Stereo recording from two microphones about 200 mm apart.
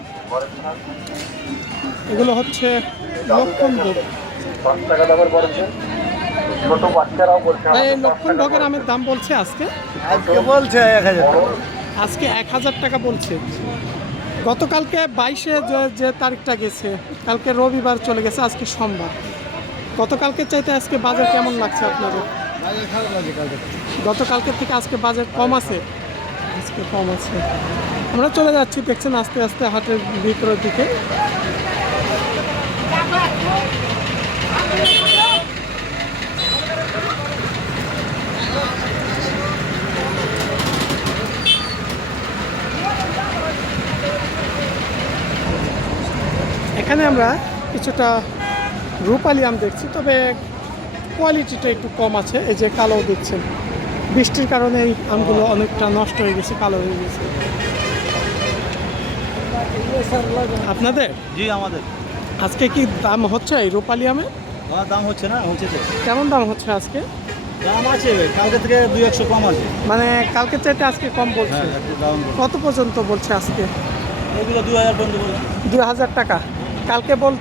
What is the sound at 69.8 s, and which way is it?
Speech, 15° right (ahead or behind).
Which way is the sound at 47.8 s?
20° left (ahead or behind).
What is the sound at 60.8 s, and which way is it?
Speech, 40° left (ahead or behind).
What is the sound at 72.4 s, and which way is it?
Speech, 15° right (ahead or behind).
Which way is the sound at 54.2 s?
15° left (ahead or behind).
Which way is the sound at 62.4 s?
30° left (ahead or behind).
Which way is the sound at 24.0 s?
25° left (ahead or behind).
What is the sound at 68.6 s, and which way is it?
Speech, 45° left (ahead or behind).